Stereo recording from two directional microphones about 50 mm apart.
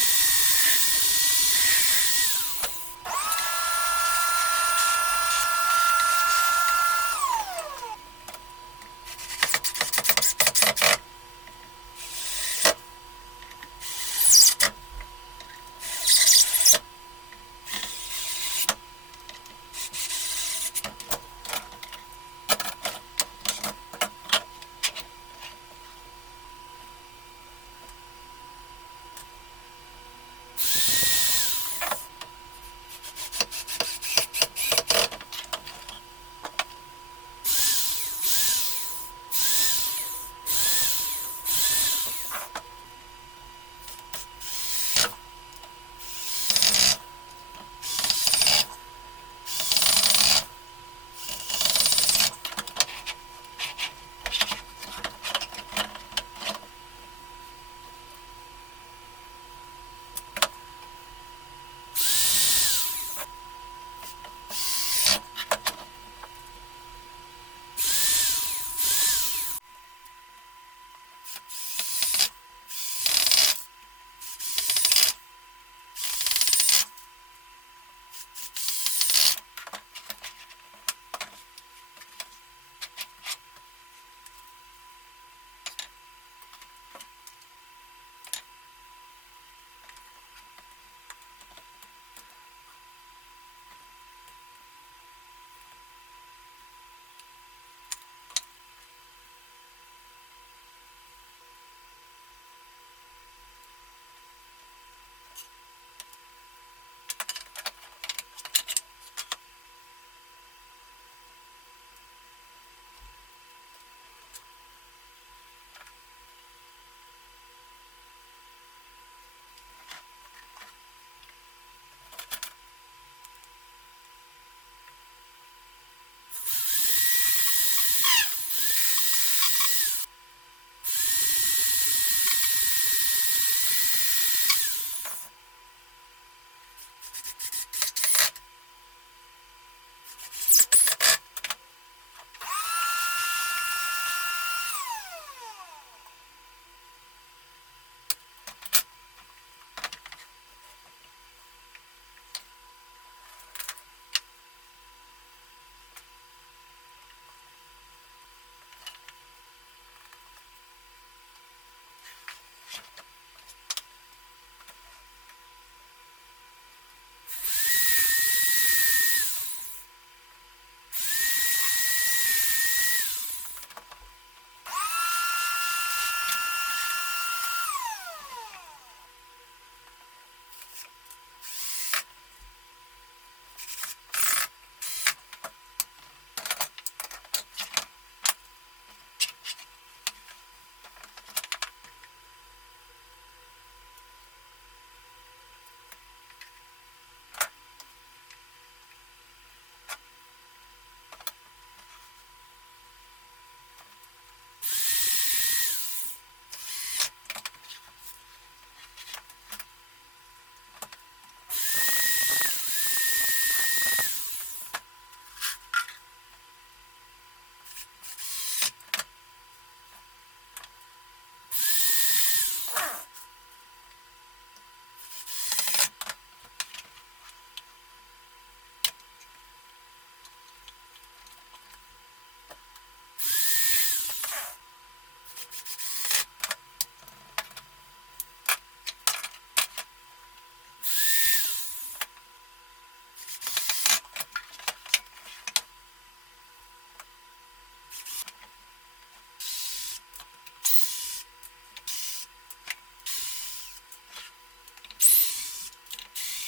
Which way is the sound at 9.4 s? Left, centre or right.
Centre.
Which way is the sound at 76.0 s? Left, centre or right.
Centre.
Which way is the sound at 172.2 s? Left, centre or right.
Centre.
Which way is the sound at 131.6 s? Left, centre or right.
Right.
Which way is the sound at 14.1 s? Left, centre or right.
Centre.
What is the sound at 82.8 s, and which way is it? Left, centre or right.
Printer, centre.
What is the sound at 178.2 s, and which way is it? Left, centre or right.
Music, centre.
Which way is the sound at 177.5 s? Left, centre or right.
Centre.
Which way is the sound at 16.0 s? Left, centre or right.
Centre.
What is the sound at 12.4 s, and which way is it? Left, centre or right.
Printer, centre.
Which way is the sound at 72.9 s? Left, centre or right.
Centre.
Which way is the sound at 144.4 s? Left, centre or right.
Centre.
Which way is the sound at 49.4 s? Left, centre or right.
Centre.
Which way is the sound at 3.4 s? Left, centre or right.
Left.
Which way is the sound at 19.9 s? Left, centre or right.
Centre.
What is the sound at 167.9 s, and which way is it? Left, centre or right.
Dental drill, right.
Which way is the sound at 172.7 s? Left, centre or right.
Right.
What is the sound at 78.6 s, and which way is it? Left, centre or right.
Rub, centre.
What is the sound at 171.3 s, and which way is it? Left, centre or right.
Dental drill, centre.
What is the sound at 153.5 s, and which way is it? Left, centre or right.
Keys jangling, left.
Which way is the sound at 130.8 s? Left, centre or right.
Right.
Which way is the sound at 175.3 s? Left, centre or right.
Centre.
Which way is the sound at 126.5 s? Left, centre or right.
Right.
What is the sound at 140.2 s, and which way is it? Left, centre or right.
Rub, centre.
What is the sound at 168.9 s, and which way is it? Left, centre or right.
Music, right.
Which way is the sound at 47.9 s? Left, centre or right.
Centre.